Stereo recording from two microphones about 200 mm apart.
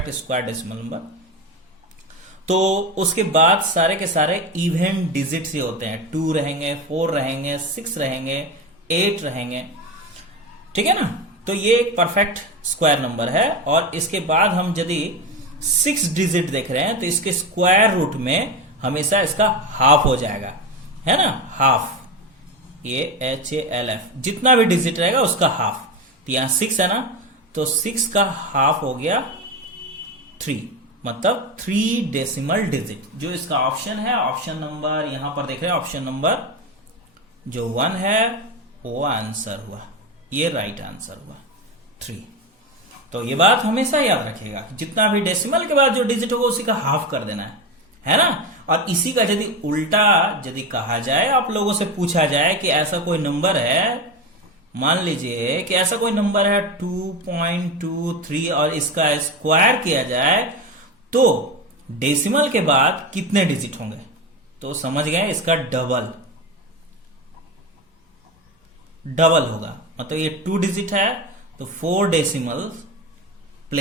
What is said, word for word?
के square decimal number. तो उसके बाद सारे के सारे इवन डिजिट्स ही होते हैं, टू रहेंगे, फोर रहेंगे, सिक्स रहेंगे, एट रहेंगे, ठीक है ना। तो ये एक परफेक्ट स्क्वायर नंबर है। और इसके बाद हम यदि सिक्स डिजिट देख रहे हैं तो इसके स्क्वायर रूट में हमेशा इसका हाफ हो जाएगा, है ना, हाफ, ये एच ए एल एफ, जितना भी डिजिट रहेगा उसका हाफ। तो यहां सिक्स है ना, तो सिक्स का हाफ हो गया थ्री, मतलब थ्री डेसिमल डिजिट। जो इसका ऑप्शन है, ऑप्शन नंबर यहां पर देख रहे हैं, ऑप्शन नंबर जो वन है वो आंसर हुआ, ये राइट आंसर हुआ थ्री। तो ये बात हमेशा याद रखिएगा, जितना भी डेसिमल के बाद जो डिजिट होगा उसी का हाफ कर देना है, है ना। और इसी का यदि उल्टा यदि कहा जाए, आप लोगों से पूछा जाए कि ऐसा कोई नंबर है, मान लीजिए कि ऐसा कोई नंबर है टू पॉइंट टू थ्री और इसका स्क्वायर किया जाए तो डेसिमल के बाद कितने डिजिट होंगे, तो समझ गए इसका डबल डबल होगा। मतलब ये टू डिजिट है तो फोर डेसिमल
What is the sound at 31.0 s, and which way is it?
Speech, 35° right (ahead or behind).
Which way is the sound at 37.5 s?
40° right (ahead or behind).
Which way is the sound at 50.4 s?
40° right (ahead or behind).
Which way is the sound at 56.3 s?
40° right (ahead or behind).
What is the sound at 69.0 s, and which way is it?
Speech, 35° right (ahead or behind).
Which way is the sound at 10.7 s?
35° right (ahead or behind).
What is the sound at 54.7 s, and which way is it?
Speech, 40° right (ahead or behind).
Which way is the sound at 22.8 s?
35° right (ahead or behind).